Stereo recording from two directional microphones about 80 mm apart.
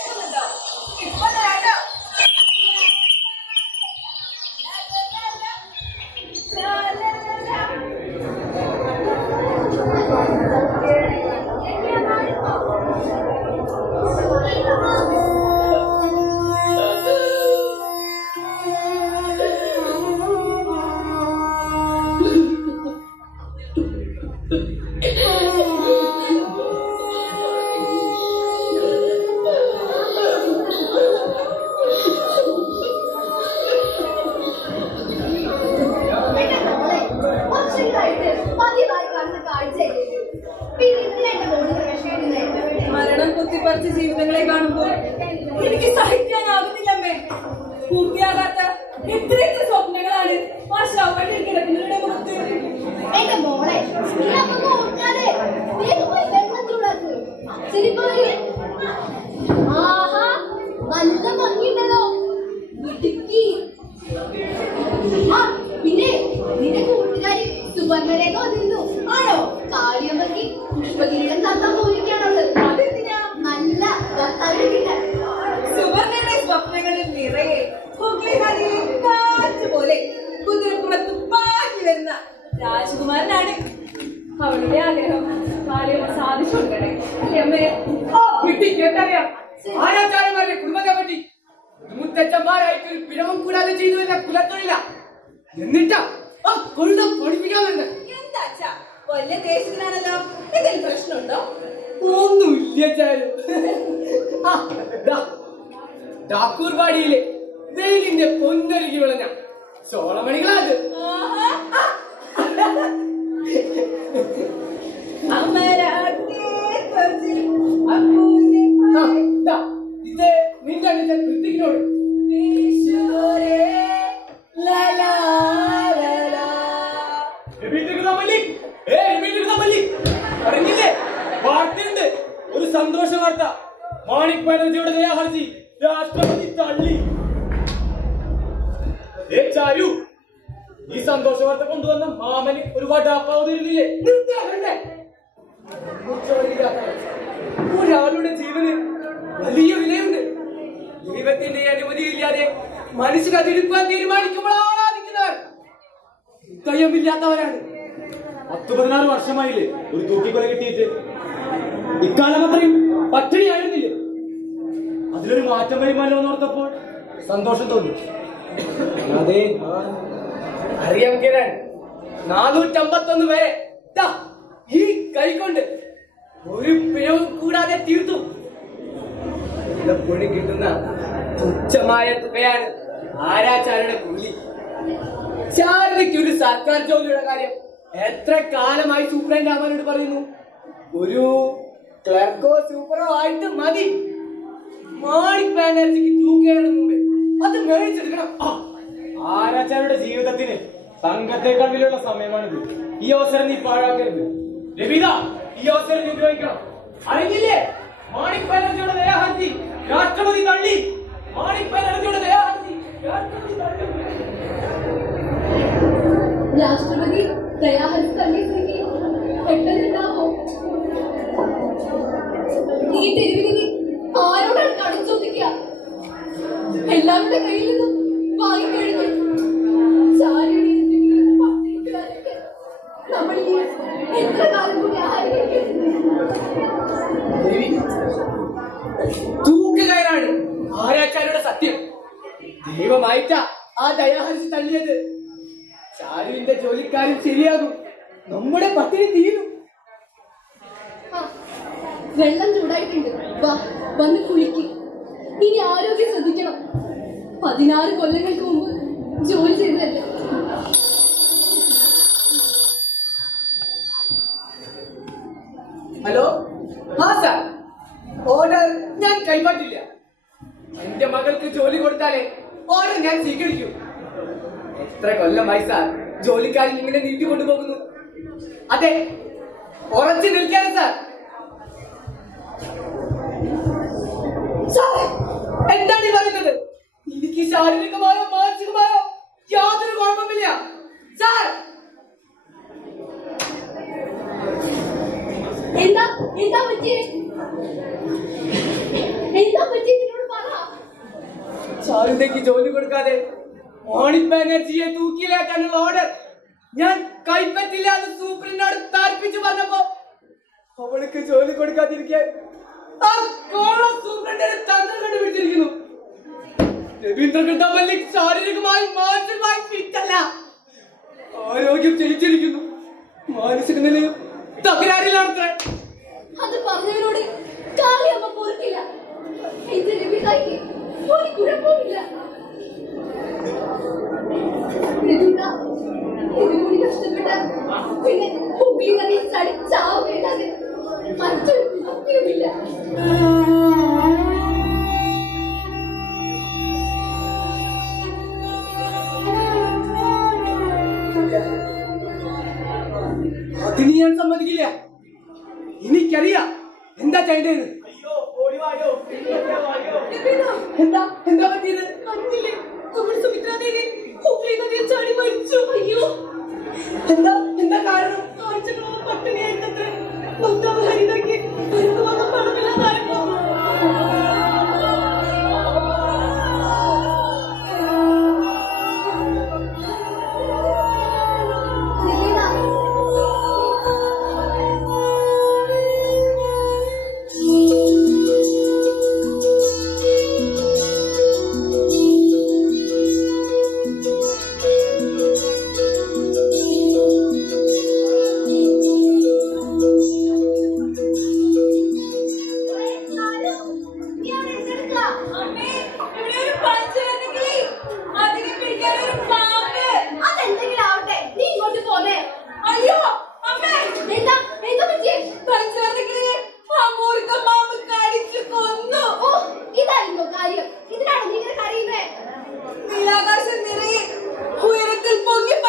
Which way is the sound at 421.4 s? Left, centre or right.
Left.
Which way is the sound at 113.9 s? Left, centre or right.
Left.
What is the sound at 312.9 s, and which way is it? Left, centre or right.
Child singing, left.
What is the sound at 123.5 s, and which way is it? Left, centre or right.
Music, left.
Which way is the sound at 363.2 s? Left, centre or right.
Right.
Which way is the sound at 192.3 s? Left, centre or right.
Right.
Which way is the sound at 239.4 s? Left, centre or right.
Left.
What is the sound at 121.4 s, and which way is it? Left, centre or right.
Music, left.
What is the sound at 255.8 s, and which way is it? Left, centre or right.
A woman's voice, left.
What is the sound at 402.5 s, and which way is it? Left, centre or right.
Music, left.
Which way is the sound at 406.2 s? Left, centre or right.
Left.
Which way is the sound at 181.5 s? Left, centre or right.
Left.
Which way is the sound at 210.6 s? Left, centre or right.
Right.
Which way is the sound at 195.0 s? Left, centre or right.
Left.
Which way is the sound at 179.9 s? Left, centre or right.
Left.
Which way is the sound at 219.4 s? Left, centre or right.
Left.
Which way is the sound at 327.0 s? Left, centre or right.
Right.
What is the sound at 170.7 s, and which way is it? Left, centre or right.
A man's voice, left.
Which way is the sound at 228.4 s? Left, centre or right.
Right.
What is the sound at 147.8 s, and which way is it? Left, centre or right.
A man's voice, left.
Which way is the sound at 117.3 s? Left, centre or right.
Left.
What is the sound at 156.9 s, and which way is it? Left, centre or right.
A man's voice, left.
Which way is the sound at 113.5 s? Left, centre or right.
Left.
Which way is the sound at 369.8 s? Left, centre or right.
Right.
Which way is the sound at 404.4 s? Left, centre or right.
Left.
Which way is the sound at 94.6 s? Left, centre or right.
Left.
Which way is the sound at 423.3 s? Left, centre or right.
Left.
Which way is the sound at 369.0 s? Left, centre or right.
Left.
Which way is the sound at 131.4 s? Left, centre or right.
Left.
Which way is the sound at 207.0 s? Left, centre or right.
Left.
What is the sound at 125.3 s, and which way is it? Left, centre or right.
Music, left.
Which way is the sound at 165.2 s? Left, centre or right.
Left.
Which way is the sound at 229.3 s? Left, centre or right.
Right.